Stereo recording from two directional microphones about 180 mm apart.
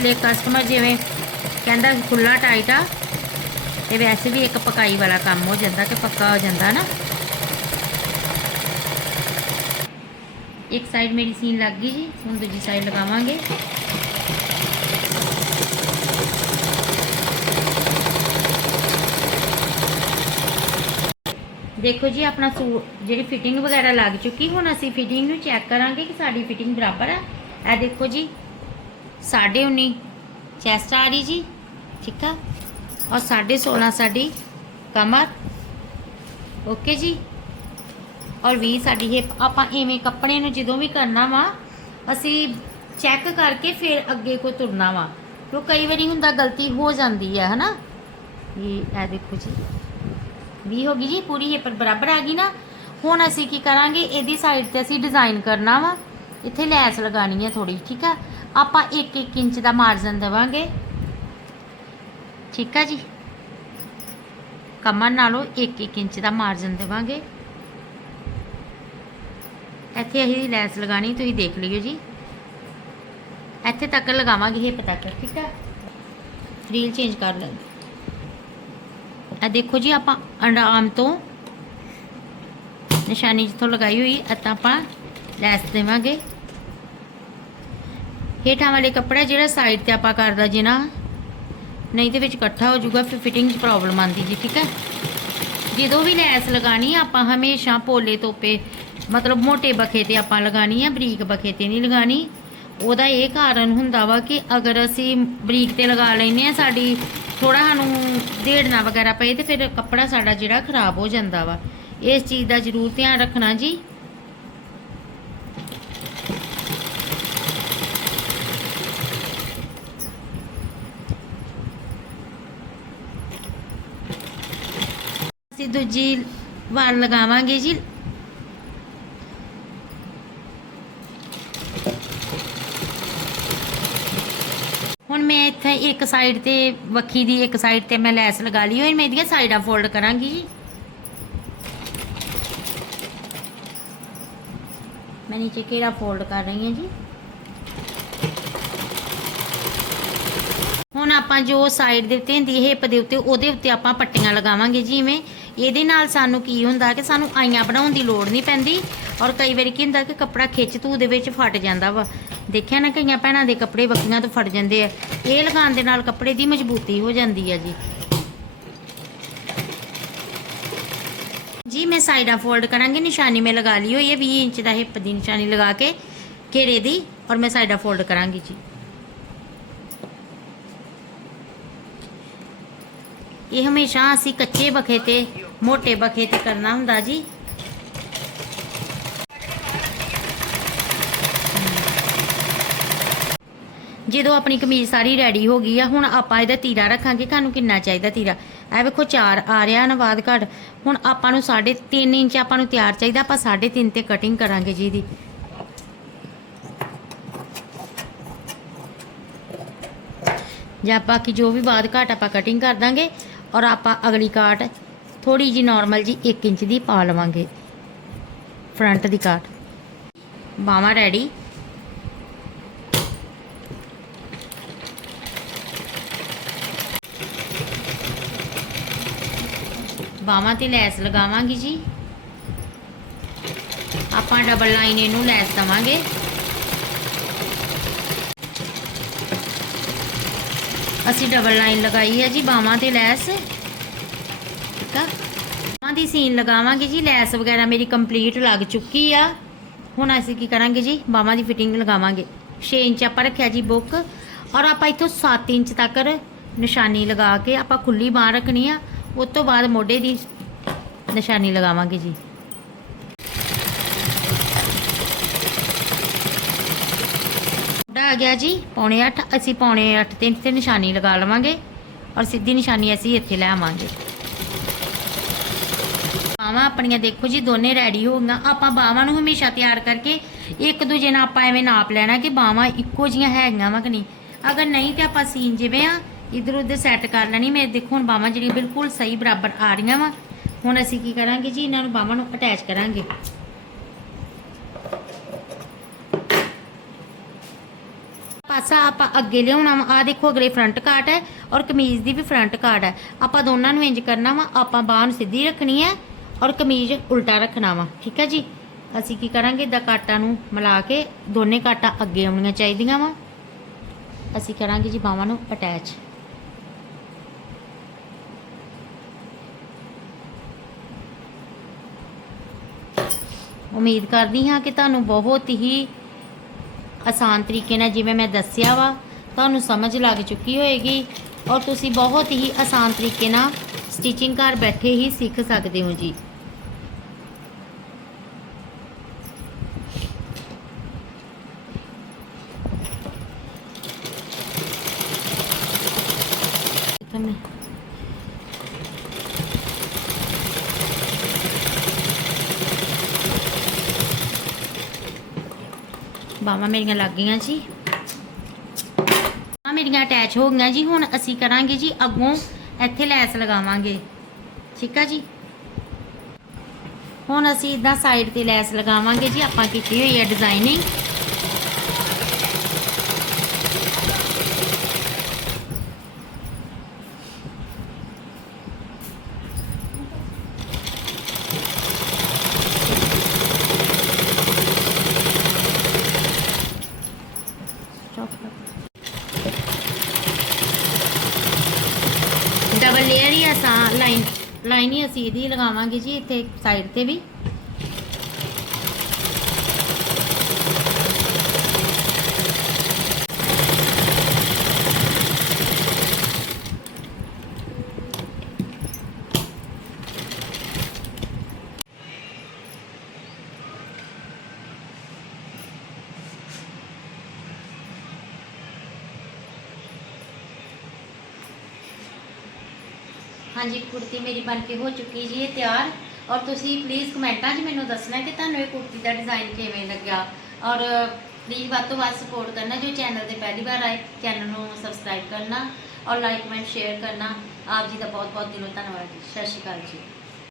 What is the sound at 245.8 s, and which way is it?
A woman's voice, 65° left (ahead or behind).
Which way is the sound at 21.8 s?
60° left (ahead or behind).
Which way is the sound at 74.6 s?
30° left (ahead or behind).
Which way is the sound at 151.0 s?
85° left.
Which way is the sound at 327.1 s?
45° left (ahead or behind).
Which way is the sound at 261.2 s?
70° left (ahead or behind).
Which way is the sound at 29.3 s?
55° left (ahead or behind).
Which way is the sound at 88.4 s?
55° left (ahead or behind).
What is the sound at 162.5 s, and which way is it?
A woman's voice, 65° left (ahead or behind).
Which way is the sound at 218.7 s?
70° left (ahead or behind).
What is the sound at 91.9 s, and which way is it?
A woman's voice, 60° left (ahead or behind).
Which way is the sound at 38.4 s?
50° left (ahead or behind).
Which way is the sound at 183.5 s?
75° left (ahead or behind).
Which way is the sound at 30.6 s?
35° left (ahead or behind).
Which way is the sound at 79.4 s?
65° left (ahead or behind).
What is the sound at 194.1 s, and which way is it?
A woman's voice, 75° left (ahead or behind).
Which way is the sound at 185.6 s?
75° left (ahead or behind).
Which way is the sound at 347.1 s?
30° left (ahead or behind).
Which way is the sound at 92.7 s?
65° left (ahead or behind).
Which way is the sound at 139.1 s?
70° left (ahead or behind).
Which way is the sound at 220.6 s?
70° left (ahead or behind).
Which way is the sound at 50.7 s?
30° left (ahead or behind).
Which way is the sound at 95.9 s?
50° left (ahead or behind).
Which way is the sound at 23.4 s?
60° left (ahead or behind).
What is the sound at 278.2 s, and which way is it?
A woman's voice, 65° left (ahead or behind).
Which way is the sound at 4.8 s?
70° left (ahead or behind).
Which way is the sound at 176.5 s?
60° left (ahead or behind).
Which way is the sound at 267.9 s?
50° left (ahead or behind).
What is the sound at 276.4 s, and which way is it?
A woman's voice, 65° left (ahead or behind).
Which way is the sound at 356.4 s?
45° left (ahead or behind).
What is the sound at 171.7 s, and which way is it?
A woman's voice, 70° left (ahead or behind).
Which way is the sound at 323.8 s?
50° left (ahead or behind).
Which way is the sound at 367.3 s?
20° left (ahead or behind).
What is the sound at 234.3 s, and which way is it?
A woman's voice, 55° left (ahead or behind).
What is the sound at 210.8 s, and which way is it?
A woman's voice, 75° left (ahead or behind).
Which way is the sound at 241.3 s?
55° left (ahead or behind).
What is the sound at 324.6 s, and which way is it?
A woman's voice, 50° left (ahead or behind).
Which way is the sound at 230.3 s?
50° left (ahead or behind).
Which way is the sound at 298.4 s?
50° left (ahead or behind).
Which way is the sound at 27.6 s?
65° left (ahead or behind).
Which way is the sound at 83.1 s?
65° left (ahead or behind).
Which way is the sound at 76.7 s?
40° left (ahead or behind).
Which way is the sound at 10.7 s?
55° left (ahead or behind).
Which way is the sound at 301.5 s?
50° left (ahead or behind).